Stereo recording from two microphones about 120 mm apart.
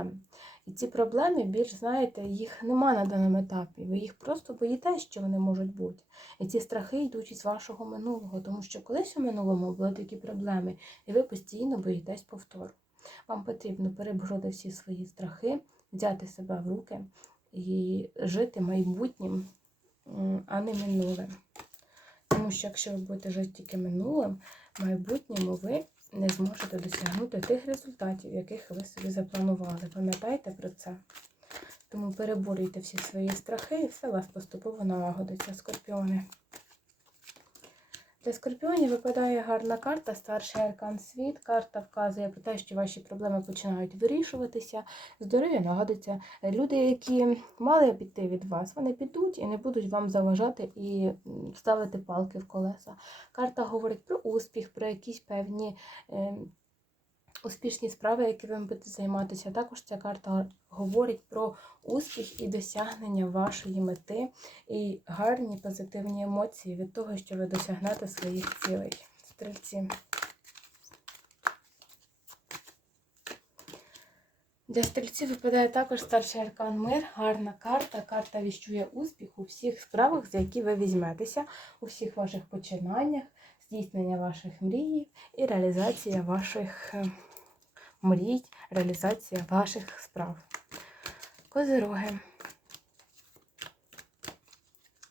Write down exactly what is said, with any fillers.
І ці проблеми, більш, знаєте, їх нема на даному етапі. Ви їх просто боїтесь, що вони можуть бути. І ці страхи йдуть із вашого минулого, тому що колись у минулому були такі проблеми, і ви постійно боїтесь повтору. Вам потрібно перебороти всі свої страхи, взяти себе в руки і жити майбутнім, а не минулим. Тому що якщо ви будете жити тільки минулим, в майбутньому ви не зможете досягнути тих результатів, яких ви собі запланували. Пам'ятайте про це. Тому переборюйте всі свої страхи, і все у вас поступово налагодиться, скорпіони. Для скорпіонів випадає гарна карта, старший аркан світ. Карта вказує про те, що ваші проблеми починають вирішуватися, здоров'я налагодиться. Люди, які мали піти від вас, вони підуть і не будуть вам заважати і ставити палки в колеса. Карта говорить про успіх, про якісь певні е, успішні справи, які ви будете займатися. Також ця карта говорить про успіх і досягнення вашої мети і гарні позитивні емоції від того, що ви досягнете своїх цілей. Стрільці. Для стрільців випадає також старший аркан мир, гарна карта. Карта віщує успіх у всіх справах, за які ви візьметеся, у всіх ваших починаннях, здійснення ваших мрій і реалізація ваших мрій, реалізація ваших справ. Козироги.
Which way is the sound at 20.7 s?
20° right (ahead or behind).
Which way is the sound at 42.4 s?
20° right (ahead or behind).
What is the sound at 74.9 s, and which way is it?
Speech, 45° right (ahead or behind).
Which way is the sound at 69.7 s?
5° left (ahead or behind).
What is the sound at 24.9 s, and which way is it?
Speech, 10° right (ahead or behind).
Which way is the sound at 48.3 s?
45° right (ahead or behind).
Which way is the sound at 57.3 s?
20° right (ahead or behind).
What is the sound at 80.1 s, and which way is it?
A woman's voice, 15° right (ahead or behind).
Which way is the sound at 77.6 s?
Centre (ahead or behind).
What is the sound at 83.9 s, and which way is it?
Speech, 45° right (ahead or behind).